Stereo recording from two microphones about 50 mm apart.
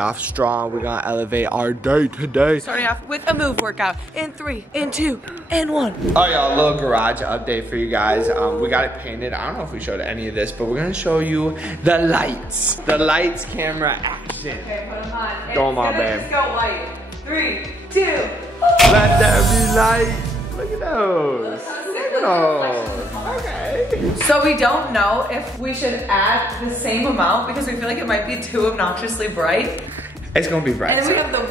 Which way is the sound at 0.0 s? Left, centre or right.
Right.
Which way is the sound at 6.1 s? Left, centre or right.
Right.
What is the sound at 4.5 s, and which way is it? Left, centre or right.
Speech, centre.